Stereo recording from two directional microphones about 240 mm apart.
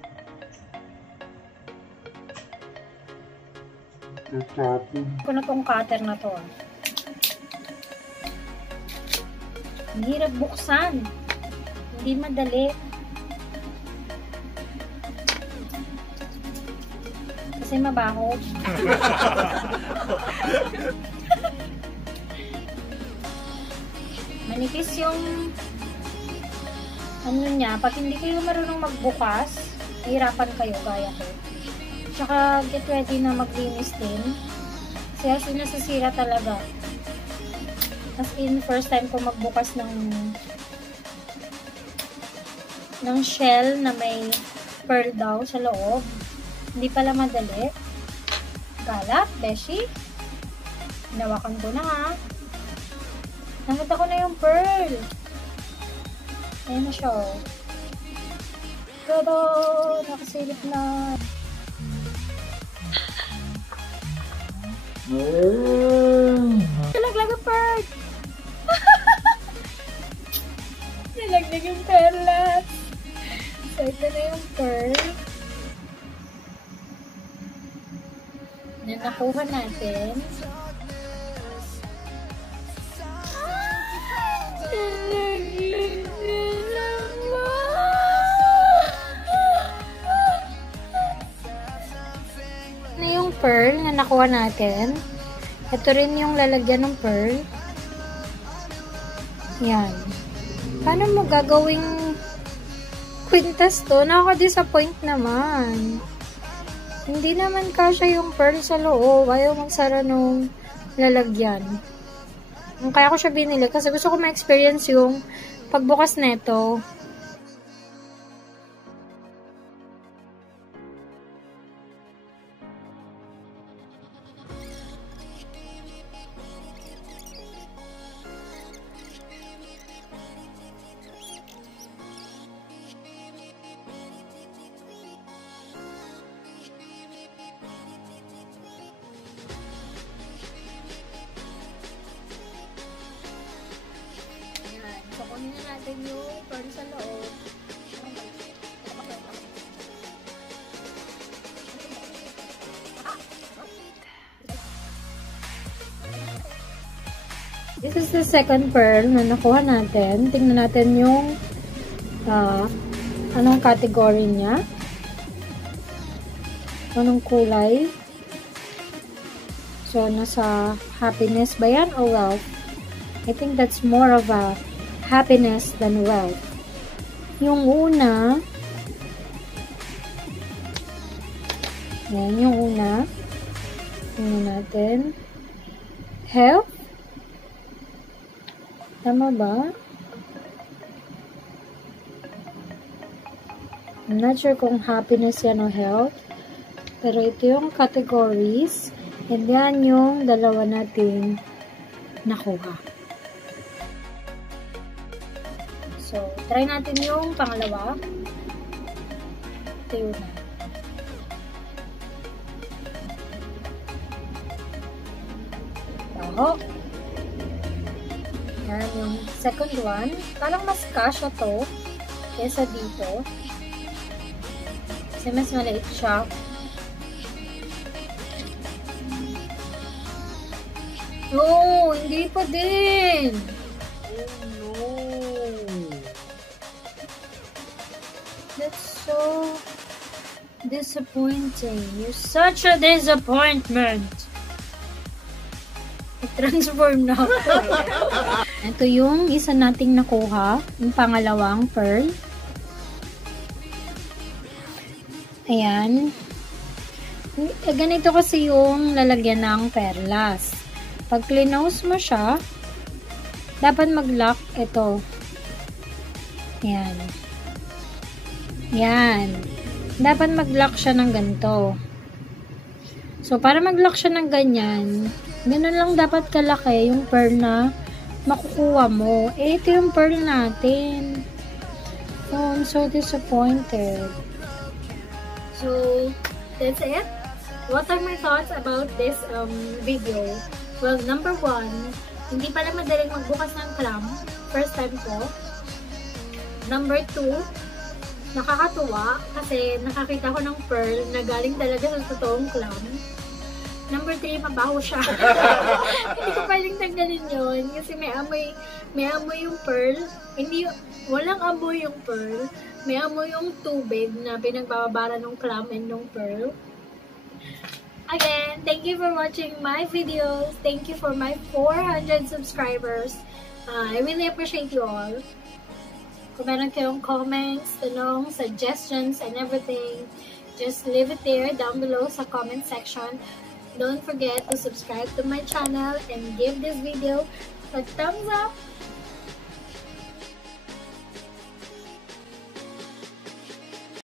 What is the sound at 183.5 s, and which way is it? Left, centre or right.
Music, centre.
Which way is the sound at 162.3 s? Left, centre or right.
Centre.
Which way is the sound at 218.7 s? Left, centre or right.
Centre.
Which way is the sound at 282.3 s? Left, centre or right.
Centre.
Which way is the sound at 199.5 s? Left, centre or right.
Centre.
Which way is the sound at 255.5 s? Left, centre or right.
Centre.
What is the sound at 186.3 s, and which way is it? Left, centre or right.
Speech, centre.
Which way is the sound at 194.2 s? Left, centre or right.
Centre.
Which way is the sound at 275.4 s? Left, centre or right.
Centre.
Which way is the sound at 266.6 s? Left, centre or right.
Centre.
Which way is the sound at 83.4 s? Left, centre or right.
Centre.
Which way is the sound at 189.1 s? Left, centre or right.
Centre.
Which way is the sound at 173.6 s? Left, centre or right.
Centre.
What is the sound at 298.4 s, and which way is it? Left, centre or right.
Speech, centre.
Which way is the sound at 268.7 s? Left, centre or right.
Centre.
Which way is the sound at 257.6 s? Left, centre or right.
Centre.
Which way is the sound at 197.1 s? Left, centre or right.
Centre.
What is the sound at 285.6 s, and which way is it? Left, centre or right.
Speech, centre.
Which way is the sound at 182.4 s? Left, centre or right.
Centre.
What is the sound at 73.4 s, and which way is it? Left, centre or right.
Speech, centre.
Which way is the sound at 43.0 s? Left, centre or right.
Centre.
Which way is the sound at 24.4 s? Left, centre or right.
Centre.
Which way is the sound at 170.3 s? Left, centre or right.
Centre.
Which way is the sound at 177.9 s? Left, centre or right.
Centre.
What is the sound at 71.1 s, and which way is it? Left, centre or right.
Music, centre.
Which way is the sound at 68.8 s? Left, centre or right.
Centre.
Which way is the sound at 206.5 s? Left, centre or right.
Centre.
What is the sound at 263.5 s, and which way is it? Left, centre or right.
A woman's voice, centre.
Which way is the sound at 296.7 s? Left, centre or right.
Centre.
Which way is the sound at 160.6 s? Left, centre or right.
Centre.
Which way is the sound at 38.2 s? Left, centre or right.
Centre.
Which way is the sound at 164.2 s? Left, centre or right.
Centre.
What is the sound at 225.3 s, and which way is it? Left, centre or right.
A woman's voice, centre.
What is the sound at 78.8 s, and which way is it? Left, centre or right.
A woman's voice, centre.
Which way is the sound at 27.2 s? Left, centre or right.
Centre.